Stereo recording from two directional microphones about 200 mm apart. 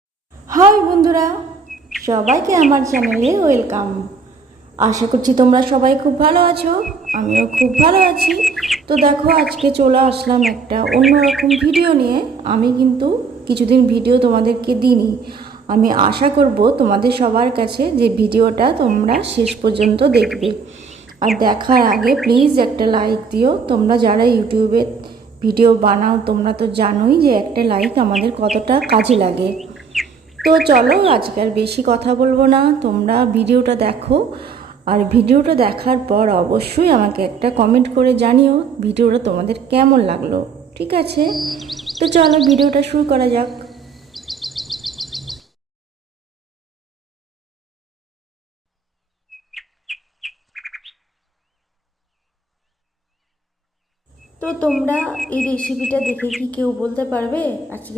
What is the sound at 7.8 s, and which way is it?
Speech, 50° right (ahead or behind).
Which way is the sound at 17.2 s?
25° right (ahead or behind).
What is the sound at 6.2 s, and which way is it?
Speech, 50° right (ahead or behind).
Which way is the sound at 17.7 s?
50° right (ahead or behind).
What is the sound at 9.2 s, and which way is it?
Speech, 50° right (ahead or behind).